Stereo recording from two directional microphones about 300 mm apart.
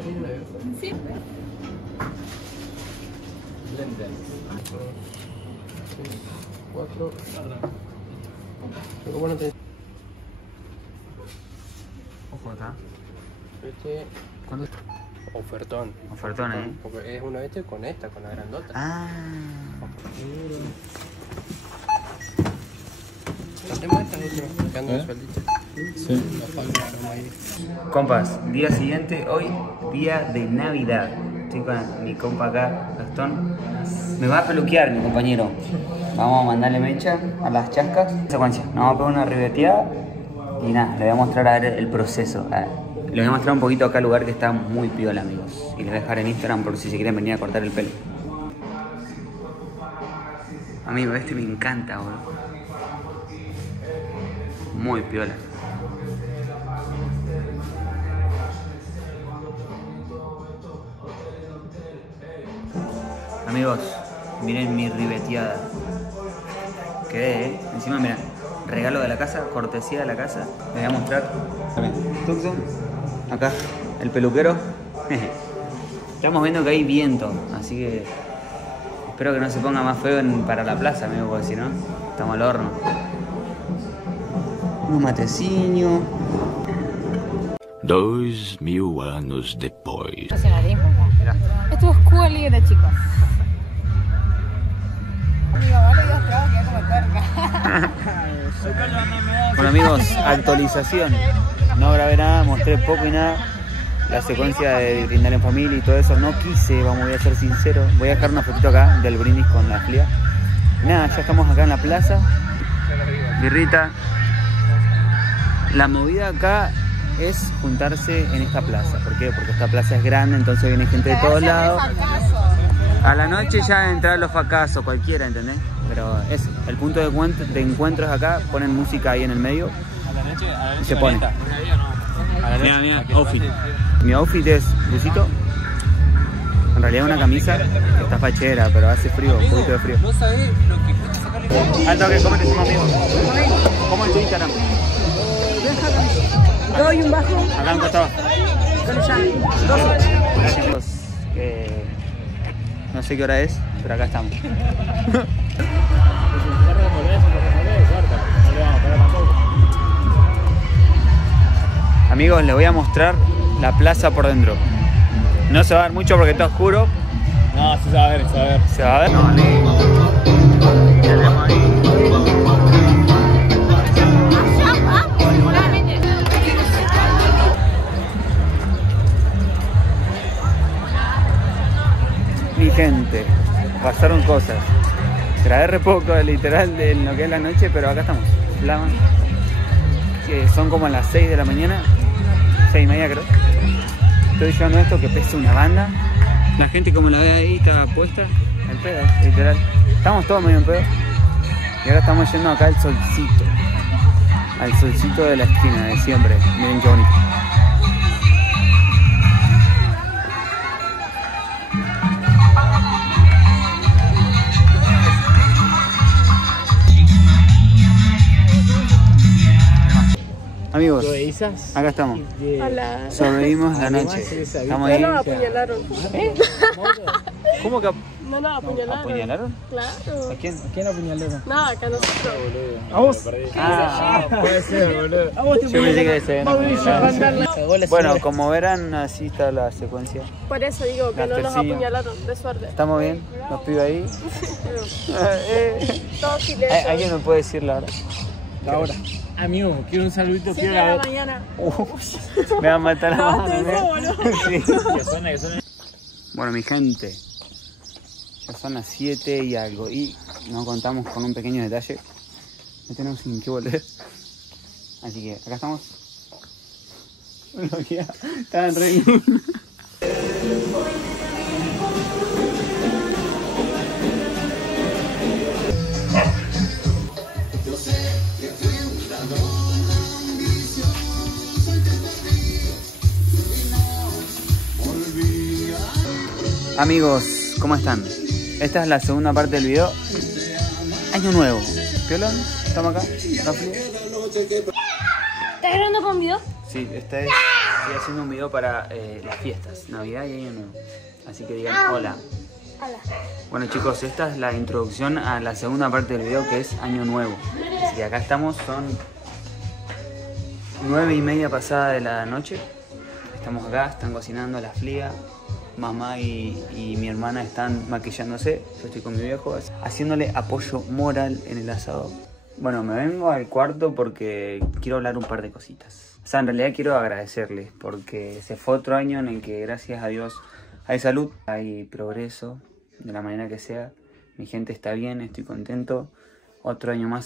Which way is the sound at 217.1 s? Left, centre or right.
Centre.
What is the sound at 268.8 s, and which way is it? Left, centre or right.
Speech, left.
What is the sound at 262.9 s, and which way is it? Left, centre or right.
Speech, centre.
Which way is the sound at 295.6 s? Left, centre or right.
Left.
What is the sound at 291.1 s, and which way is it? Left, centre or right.
Speech, centre.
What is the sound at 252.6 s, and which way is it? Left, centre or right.
Speech, centre.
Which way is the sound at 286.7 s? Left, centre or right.
Centre.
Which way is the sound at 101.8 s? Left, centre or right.
Centre.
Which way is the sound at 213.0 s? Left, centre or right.
Right.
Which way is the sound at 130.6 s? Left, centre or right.
Right.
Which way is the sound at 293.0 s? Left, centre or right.
Right.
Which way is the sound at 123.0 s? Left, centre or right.
Centre.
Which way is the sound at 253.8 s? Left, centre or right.
Left.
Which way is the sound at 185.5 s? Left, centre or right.
Centre.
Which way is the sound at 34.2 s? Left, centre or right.
Centre.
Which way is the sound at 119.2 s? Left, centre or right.
Centre.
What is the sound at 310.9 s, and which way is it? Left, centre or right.
Speech, centre.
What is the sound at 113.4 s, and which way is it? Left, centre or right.
Speech, centre.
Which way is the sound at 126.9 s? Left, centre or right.
Centre.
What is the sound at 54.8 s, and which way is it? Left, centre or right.
Speech, centre.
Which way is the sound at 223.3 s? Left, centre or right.
Centre.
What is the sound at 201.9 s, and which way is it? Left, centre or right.
Speech, centre.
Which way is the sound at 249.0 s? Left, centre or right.
Left.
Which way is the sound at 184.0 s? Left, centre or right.
Centre.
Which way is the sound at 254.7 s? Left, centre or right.
Centre.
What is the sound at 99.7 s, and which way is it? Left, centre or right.
Speech, centre.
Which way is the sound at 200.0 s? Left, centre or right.
Centre.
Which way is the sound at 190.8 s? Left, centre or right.
Centre.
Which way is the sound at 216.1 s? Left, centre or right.
Left.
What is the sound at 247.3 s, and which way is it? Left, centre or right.
Speech, centre.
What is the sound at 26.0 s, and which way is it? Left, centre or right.
A man's voice, centre.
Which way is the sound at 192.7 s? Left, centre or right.
Centre.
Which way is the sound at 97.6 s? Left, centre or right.
Centre.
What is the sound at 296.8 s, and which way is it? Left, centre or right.
Speech, centre.